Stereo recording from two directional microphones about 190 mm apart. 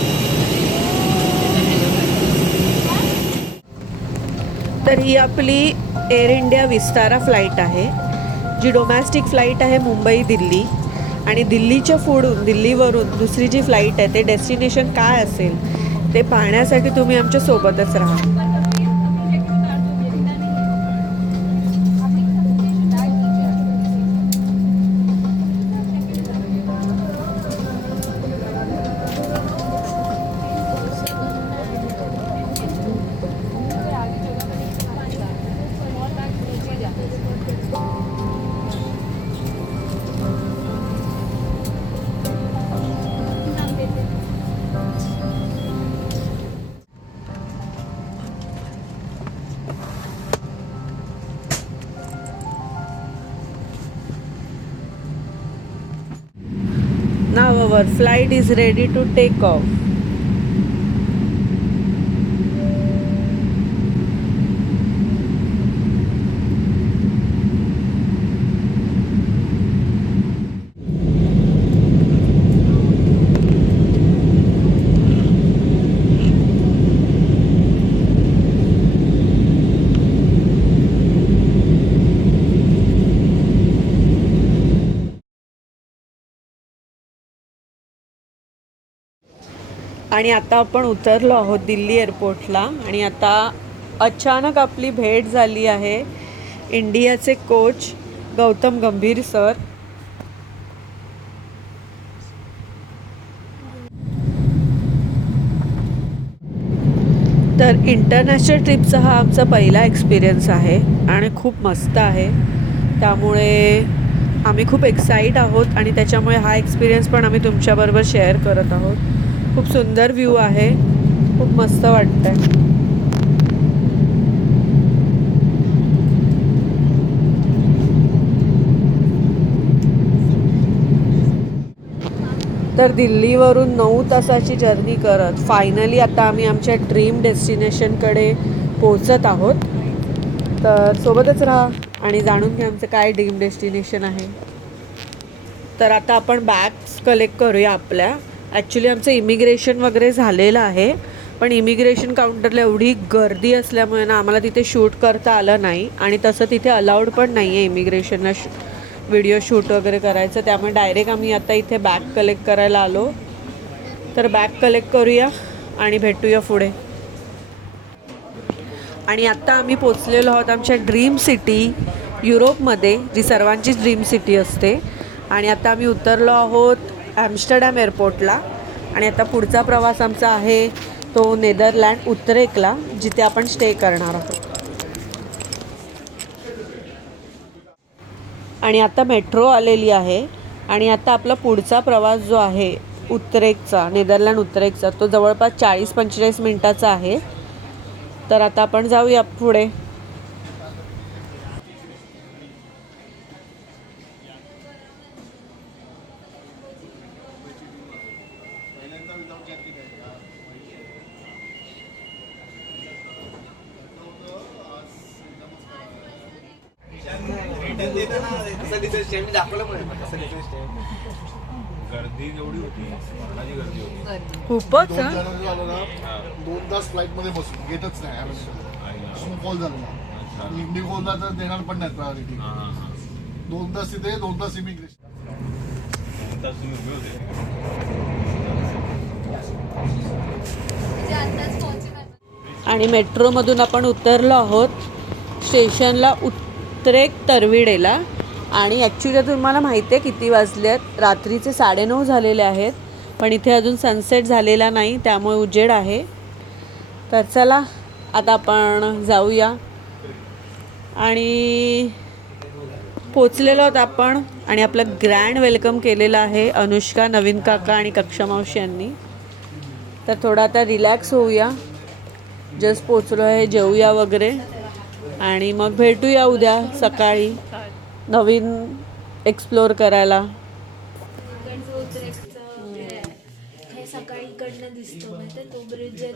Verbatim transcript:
तर ही आपली air India Vistara flight आहे, जी डोमॅस्टिक फ्लाईट आहे मुंबई दिल्ली. आणि दिल्लीच्या पुढून दिल्लीवरून दुसरी जी फ्लाईट आहे ते डेस्टिनेशन काय असेल ते पाहण्यासाठी तुम्ही आमच्या सोबतच राहा. Now our flight is ready to take off. आणि आता आपण उतरलो आहोत दिल्ली एअरपोर्टला. आणि आता अचानक आपली भेट झाली आहे इंडियाचे कोच गौतम गंभीर सर. तर इंटरनॅशनल ट्रिपचा हा आमचा पहिला एक्सपिरियन्स आहे आणि खूप मस्त आहे. त्यामुळे आम्ही खूप एक्साइट आहोत आणि त्याच्यामुळे हा एक्सपिरियन्स पण आम्ही तुमच्याबरोबर शेअर करत आहोत. खूप सुंदर व्ह्यू आहे, खूप मस्त वाटतंय. तर दिल्लीवरून नऊ तासाची जर्नी करत फायनली आता आम्ही आमच्या ड्रीम डेस्टिनेशनकडे पोहोचत आहोत. तर सोबतच राहा आणि जाणून घ्या आमचं काय ड्रीम डेस्टिनेशन आहे. तर आता आपण बॅग्स कलेक्ट करूया आपल्या. ॲक्च्युली आमचं इमिग्रेशन वगैरे झालेलं आहे, पण इमिग्रेशन काउंटरला एवढी गर्दी असल्यामुळे ना आम्हाला तिथे शूट करता आलं नाही. आणि तसं तिथे अलाउड पण नाही आहे इमिग्रेशनला श व्हिडिओ शूट वगैरे करायचं. त्यामुळे डायरेक्ट आम्ही आता इथे बॅग कलेक्ट करायला आलो. तर बॅग कलेक्ट करूया आणि भेटूया पुढे. आणि आत्ता आम्ही पोचलेलो आहोत आमच्या ड्रीम सिटी युरोपमध्ये, जी सर्वांचीच ड्रीम सिटी असते. आणि आता आम्ही उतरलो आहोत ॲम्स्टरडॅम एअरपोर्टला. आणि आता पुढचा प्रवास आमचा आहे तो नेदरलँड उत्तरेकला, जिथे आपण स्टे करणार आहोत. आणि आता मेट्रो आलेली आहे. आणि आता आपला पुढचा प्रवास जो आहे उत्तरेकचा, नेदरलँड उत्तरेकचा, तो जवळपास चाळीस पंचेचाळीस मिनटाचा आहे. तर आता आपण जाऊया पुढे. गर्दी जेवढी होती गर्दी होती खूपच. दोन तास फ्लाईट मध्ये बसून घेतच नाही. स्नोफॉल झाला, इंडिगोला तर देणार पण नाही प्रायोरिटी. दोन तास तिथे, दोन तास इमिग्रेशन. दोन तास तुम्ही उभे होते. आणि मेट्रोमधून आपण उतरलो आहोत स्टेशनला उत्तरेक तरविडेला. आणि ॲक्च्युली तुम्हाला माहिती आहे किती वाजले आहेत, रात्रीचे साडेनऊ झालेले आहेत. पण इथे अजून सनसेट झालेला नाही, त्यामुळे उजेड आहे. तर चला आता आपण जाऊया. आणि पोचलेलो आहोत आपण. आणि आपलं ग्रँड वेलकम केलेलं आहे अनुष्का, नवीन काका आणि कक्षा मावशी यांनी. तर थोडा आता रिलॅक्स होऊया. जस्ट पोचलो आहे, जेवूया वगैरे आणि मग भेटूया उद्या सकाळी नवीन एक्सप्लोर करायला. हे सकाळी इकडनं दिसतो, तो ब्रिज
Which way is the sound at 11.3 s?
40° right (ahead or behind).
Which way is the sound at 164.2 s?
40° right (ahead or behind).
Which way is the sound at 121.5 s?
35° right (ahead or behind).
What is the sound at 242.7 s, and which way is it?
A woman's voice, 30° right (ahead or behind).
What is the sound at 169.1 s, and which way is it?
A woman's voice, 60° right (ahead or behind).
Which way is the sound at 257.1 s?
25° right (ahead or behind).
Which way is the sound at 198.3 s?
35° right (ahead or behind).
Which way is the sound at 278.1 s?
25° right (ahead or behind).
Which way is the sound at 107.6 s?
45° right (ahead or behind).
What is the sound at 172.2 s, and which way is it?
A woman's voice, 45° right (ahead or behind).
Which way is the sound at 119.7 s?
40° right (ahead or behind).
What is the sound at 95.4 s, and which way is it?
A woman's voice, 30° right (ahead or behind).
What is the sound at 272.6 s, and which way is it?
A woman's voice, 20° right (ahead or behind).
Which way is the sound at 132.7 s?
30° right (ahead or behind).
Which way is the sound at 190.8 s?
35° right (ahead or behind).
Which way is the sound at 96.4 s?
40° right (ahead or behind).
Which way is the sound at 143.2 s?
35° right (ahead or behind).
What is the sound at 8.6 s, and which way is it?
Speech, 40° right (ahead or behind).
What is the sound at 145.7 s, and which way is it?
Speech, 45° right (ahead or behind).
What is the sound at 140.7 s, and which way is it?
Speech, 20° right (ahead or behind).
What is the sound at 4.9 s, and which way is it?
Speech, 45° right (ahead or behind).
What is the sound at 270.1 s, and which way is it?
Speech, 25° right (ahead or behind).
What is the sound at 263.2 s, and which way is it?
A woman's voice, 40° right (ahead or behind).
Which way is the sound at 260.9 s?
30° right (ahead or behind).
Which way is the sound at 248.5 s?
25° right (ahead or behind).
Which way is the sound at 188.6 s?
35° right (ahead or behind).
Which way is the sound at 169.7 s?
35° right (ahead or behind).